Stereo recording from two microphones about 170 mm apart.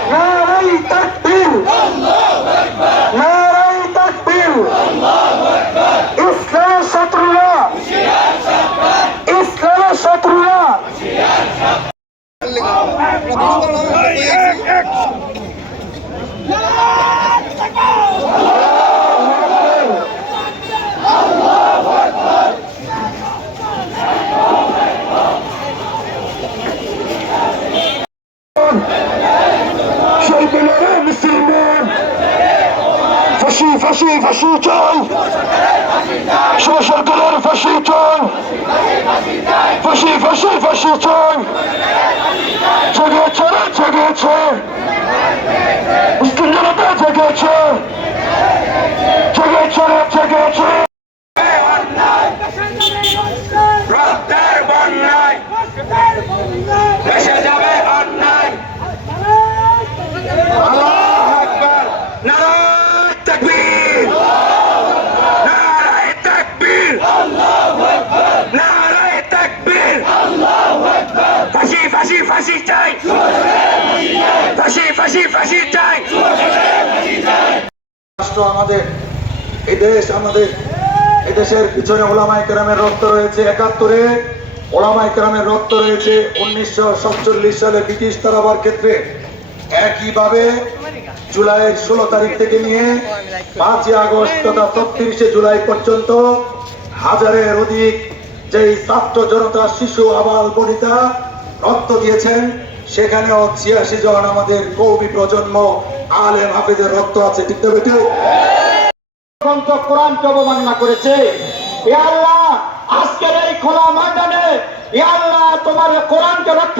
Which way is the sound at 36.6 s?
40° right (ahead or behind).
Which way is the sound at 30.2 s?
65° right (ahead or behind).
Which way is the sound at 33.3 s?
60° right (ahead or behind).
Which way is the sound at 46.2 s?
35° right (ahead or behind).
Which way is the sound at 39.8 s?
40° right (ahead or behind).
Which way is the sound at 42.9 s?
35° right (ahead or behind).